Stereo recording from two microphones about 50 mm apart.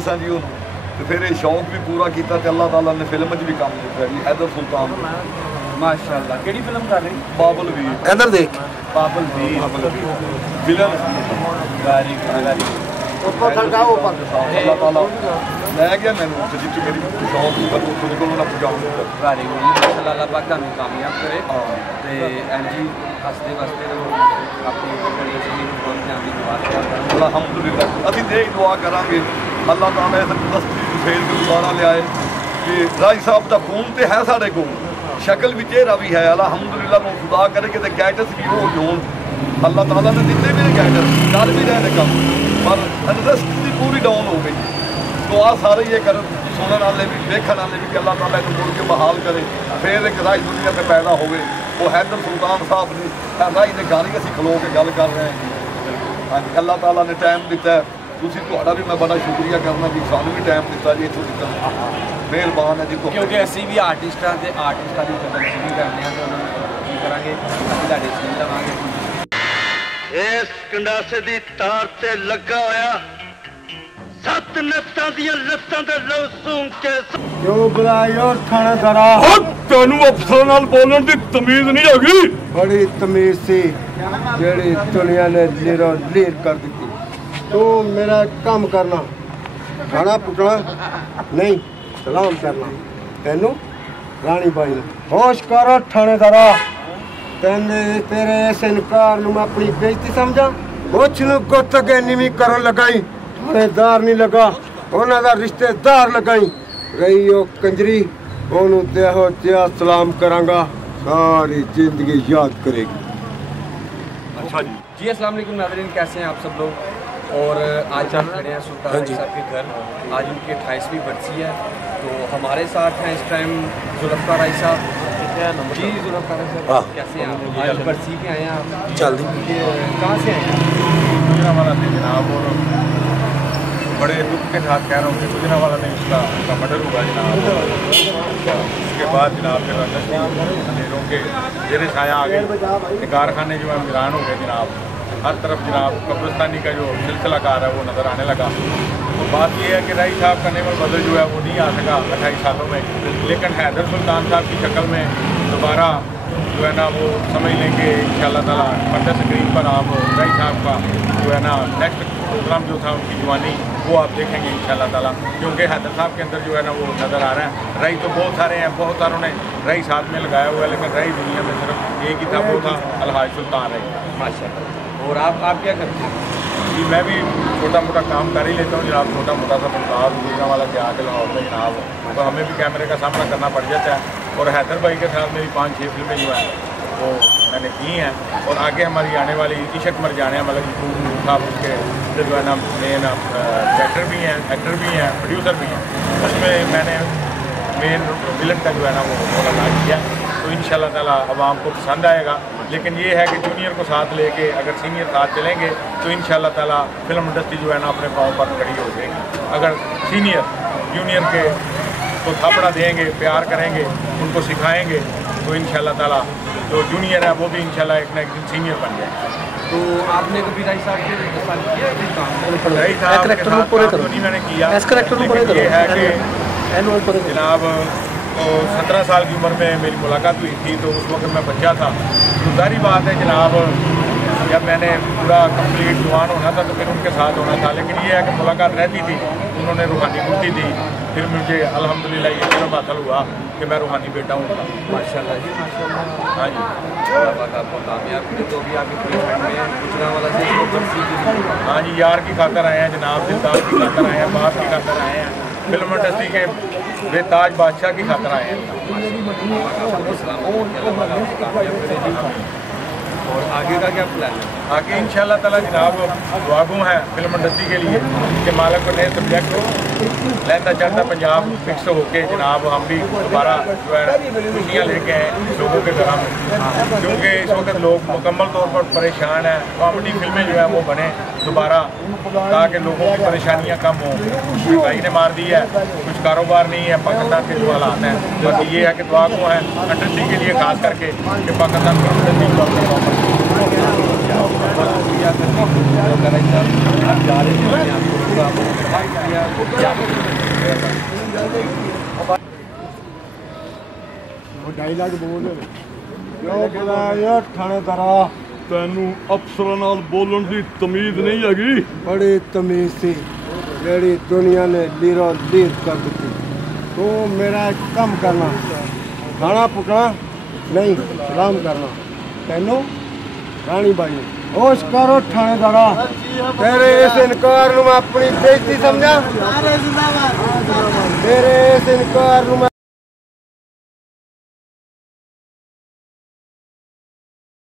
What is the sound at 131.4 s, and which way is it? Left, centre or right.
Speech, centre.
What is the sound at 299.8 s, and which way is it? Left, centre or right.
Vehicle, left.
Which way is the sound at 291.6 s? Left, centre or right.
Right.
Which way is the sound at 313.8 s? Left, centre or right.
Centre.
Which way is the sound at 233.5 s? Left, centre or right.
Left.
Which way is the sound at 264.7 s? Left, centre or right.
Centre.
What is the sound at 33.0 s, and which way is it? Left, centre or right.
Speech, centre.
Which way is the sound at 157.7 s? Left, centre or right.
Centre.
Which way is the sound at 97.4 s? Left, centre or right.
Centre.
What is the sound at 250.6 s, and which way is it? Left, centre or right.
Speech, left.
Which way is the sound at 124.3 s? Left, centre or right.
Right.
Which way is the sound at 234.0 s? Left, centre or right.
Left.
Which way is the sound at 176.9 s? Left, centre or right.
Centre.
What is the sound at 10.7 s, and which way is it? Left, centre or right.
Speech, centre.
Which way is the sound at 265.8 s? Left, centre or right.
Centre.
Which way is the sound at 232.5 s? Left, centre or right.
Centre.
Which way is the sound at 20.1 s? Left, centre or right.
Centre.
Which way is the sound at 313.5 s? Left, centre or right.
Right.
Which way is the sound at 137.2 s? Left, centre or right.
Right.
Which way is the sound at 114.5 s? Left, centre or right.
Centre.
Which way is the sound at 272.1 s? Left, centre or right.
Centre.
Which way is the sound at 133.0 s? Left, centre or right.
Left.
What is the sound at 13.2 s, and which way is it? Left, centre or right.
Speech, left.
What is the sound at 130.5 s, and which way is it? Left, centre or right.
Vehicle, right.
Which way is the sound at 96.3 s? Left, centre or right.
Left.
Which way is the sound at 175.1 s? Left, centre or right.
Centre.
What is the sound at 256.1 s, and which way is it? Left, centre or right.
Speech, centre.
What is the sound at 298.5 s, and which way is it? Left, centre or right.
Vehicle, right.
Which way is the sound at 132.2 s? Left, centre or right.
Left.